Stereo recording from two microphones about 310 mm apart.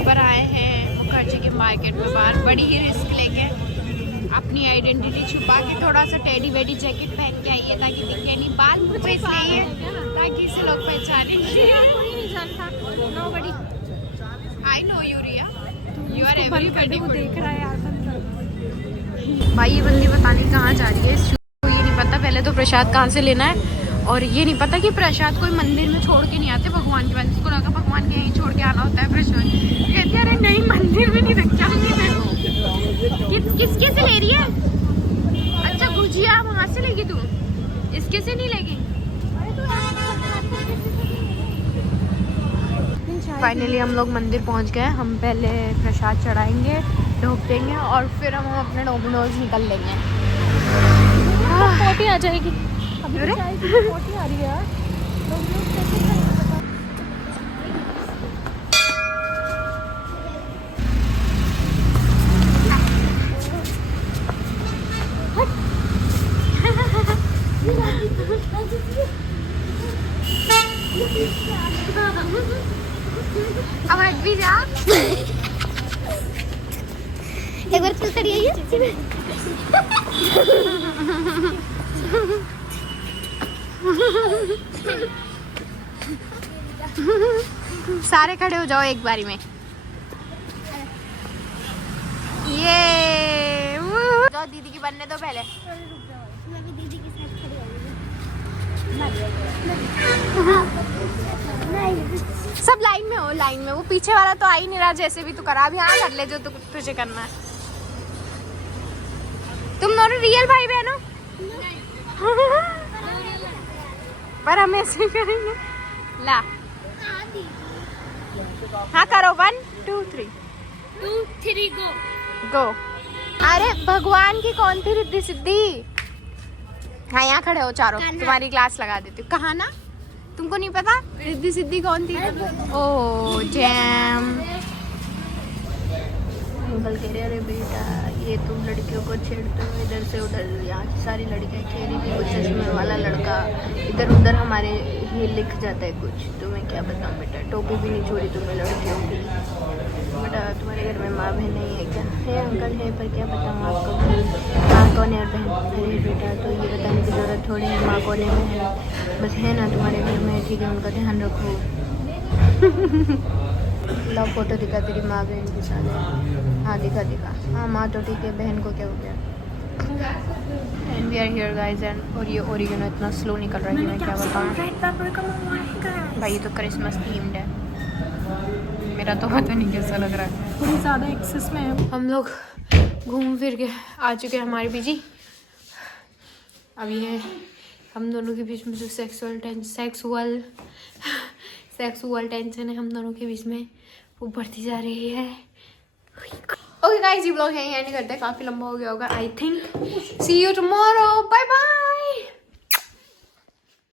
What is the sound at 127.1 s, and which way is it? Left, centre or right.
A woman's voice, centre.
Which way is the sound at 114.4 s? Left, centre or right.
Centre.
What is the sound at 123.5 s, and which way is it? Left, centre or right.
Speech, centre.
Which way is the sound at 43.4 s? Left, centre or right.
Centre.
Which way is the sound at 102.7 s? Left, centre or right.
Centre.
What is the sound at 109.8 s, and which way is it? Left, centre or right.
Speech, centre.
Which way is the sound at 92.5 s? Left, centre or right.
Centre.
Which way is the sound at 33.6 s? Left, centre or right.
Right.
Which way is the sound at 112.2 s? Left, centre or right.
Centre.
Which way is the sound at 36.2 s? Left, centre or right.
Centre.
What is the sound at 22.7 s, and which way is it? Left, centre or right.
Speech, centre.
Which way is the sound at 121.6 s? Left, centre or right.
Right.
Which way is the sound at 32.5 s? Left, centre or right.
Centre.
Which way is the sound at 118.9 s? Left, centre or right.
Centre.